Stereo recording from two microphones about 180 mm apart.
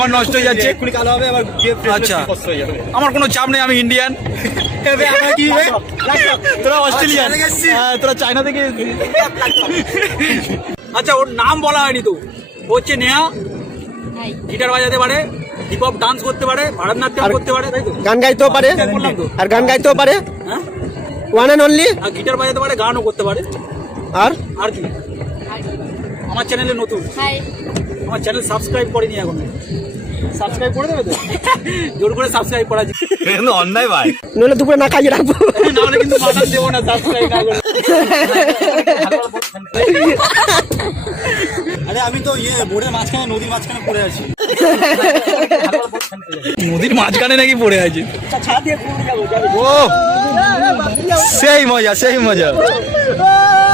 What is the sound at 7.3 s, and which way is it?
A man's voice, 15° left (ahead or behind).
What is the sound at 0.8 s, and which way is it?
A man's voice, 75° left (ahead or behind).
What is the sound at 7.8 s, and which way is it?
Speech, 15° right (ahead or behind).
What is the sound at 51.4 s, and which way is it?
Speech, 10° left (ahead or behind).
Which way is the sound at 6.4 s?
10° right (ahead or behind).